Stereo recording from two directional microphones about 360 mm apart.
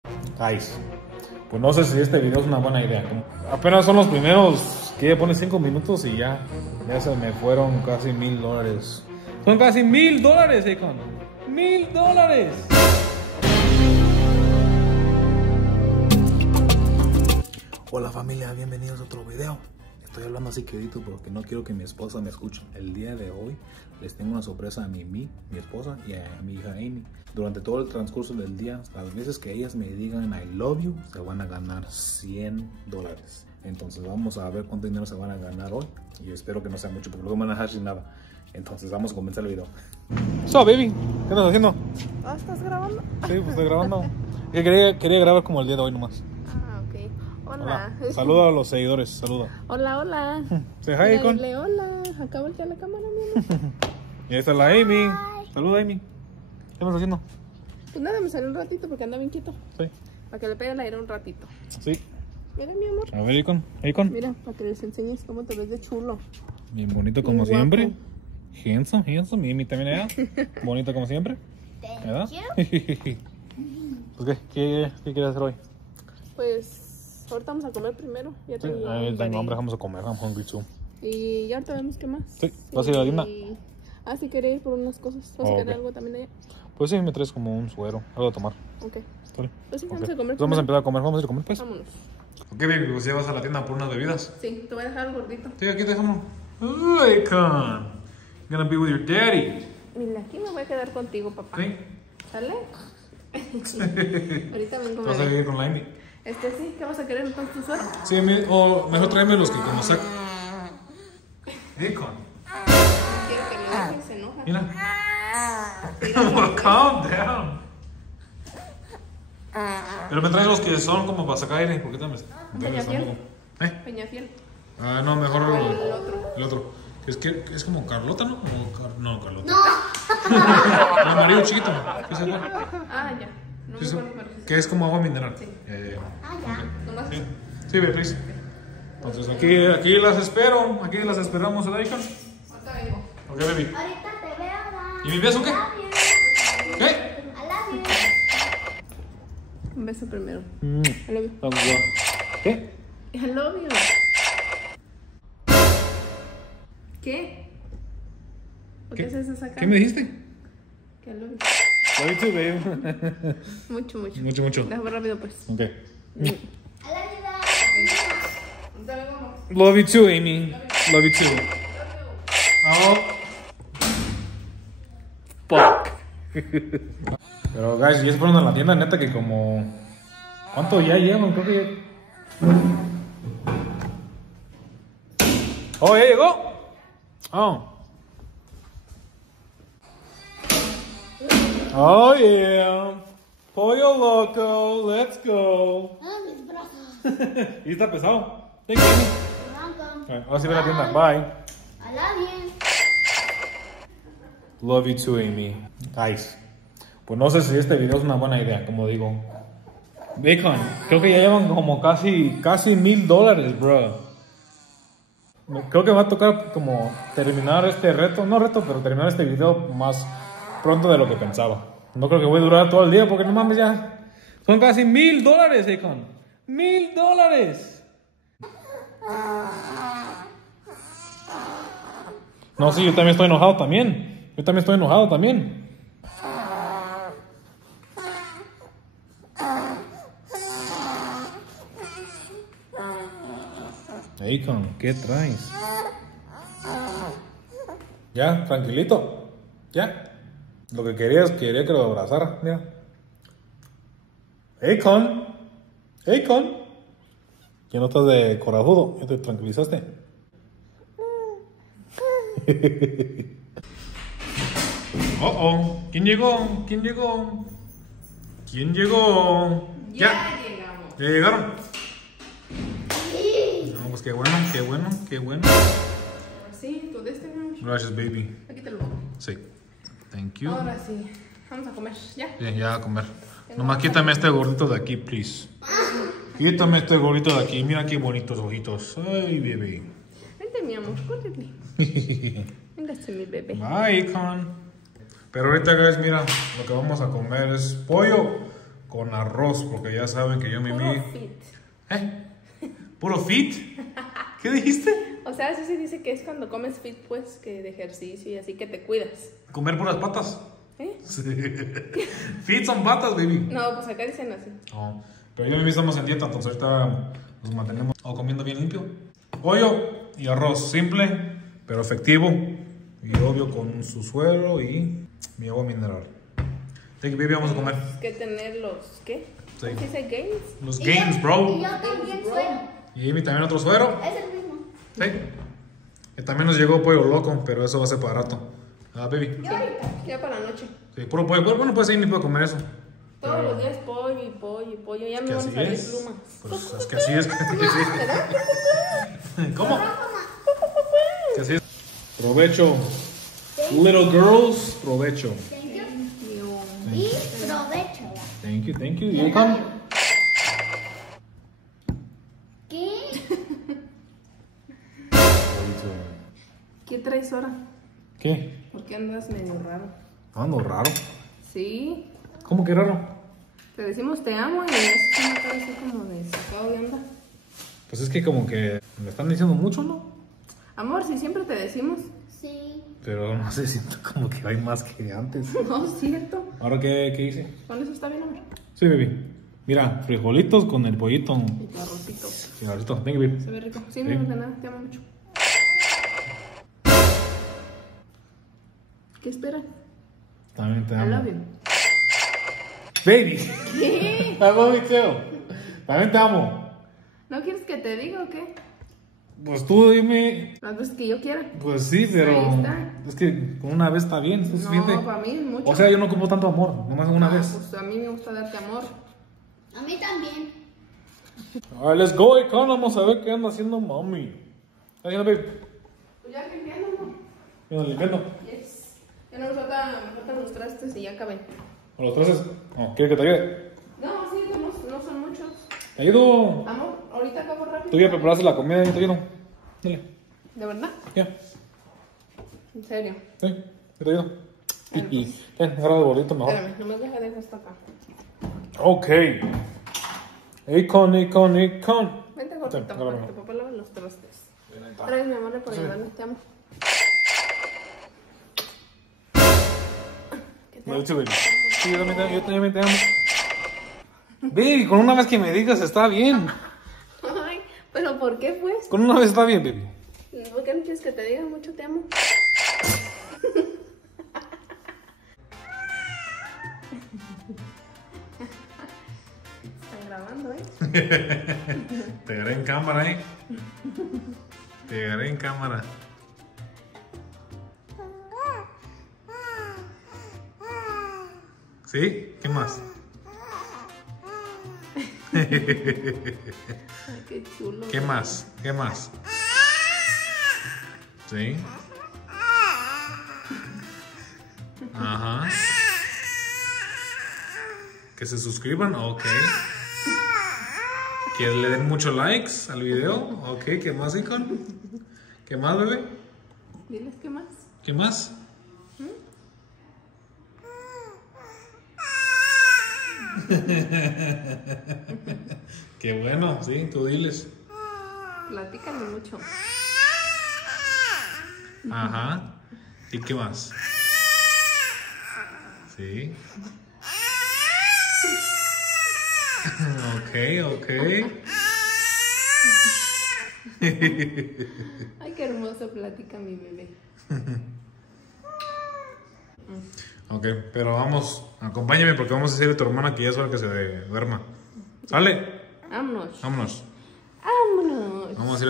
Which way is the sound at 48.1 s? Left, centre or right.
Centre.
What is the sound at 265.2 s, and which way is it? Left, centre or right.
A man's voice, centre.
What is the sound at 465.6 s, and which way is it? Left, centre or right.
Speech, centre.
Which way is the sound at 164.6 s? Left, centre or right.
Centre.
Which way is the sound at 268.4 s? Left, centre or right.
Centre.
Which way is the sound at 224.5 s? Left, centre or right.
Right.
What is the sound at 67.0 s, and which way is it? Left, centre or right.
Speech, right.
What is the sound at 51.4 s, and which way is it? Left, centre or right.
A woman's voice, centre.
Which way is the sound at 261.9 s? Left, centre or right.
Centre.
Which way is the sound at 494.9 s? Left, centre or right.
Centre.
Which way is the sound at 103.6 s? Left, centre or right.
Centre.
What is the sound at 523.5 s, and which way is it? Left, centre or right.
Chuckle, centre.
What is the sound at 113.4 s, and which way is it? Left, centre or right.
Music, centre.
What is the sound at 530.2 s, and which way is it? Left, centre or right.
Baby cry, centre.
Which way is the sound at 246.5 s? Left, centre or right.
Centre.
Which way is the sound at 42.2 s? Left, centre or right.
Centre.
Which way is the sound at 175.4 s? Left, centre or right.
Centre.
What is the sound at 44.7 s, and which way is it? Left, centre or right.
Speech, centre.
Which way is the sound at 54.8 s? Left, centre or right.
Centre.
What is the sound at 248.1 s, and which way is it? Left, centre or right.
A man's voice, centre.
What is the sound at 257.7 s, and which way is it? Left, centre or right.
A man's voice, centre.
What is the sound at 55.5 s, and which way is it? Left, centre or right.
Speech, right.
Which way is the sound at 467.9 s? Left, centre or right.
Centre.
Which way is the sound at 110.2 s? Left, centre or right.
Centre.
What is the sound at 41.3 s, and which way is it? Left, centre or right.
Speech, centre.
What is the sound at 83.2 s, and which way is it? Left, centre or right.
Speech, centre.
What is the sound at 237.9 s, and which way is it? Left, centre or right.
Babbling, centre.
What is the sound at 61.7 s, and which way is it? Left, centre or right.
Speech, right.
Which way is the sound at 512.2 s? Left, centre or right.
Centre.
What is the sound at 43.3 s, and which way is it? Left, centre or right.
Speech, centre.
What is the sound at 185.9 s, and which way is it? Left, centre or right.
A man's voice, centre.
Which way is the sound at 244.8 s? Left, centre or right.
Right.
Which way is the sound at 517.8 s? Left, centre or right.
Centre.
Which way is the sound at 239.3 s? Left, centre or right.
Centre.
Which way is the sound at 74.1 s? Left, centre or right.
Centre.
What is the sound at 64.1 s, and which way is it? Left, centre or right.
A woman's voice, centre.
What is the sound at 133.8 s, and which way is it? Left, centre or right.
A man's voice, centre.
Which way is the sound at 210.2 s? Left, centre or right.
Right.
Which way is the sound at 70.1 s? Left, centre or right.
Right.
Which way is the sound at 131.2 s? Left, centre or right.
Centre.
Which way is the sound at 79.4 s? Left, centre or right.
Centre.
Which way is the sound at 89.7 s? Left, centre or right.
Centre.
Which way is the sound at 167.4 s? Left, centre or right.
Centre.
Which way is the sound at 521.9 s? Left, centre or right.
Centre.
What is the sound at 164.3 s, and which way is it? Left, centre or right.
Speech, right.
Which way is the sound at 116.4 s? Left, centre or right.
Centre.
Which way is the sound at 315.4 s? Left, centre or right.
Centre.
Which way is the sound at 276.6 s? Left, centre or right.
Centre.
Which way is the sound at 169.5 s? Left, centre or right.
Centre.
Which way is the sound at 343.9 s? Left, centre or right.
Centre.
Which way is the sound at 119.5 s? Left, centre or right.
Centre.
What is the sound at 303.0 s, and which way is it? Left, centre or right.
A man's voice, centre.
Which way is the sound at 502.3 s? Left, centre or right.
Centre.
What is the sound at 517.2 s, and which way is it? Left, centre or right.
Speech, centre.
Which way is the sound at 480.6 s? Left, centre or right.
Centre.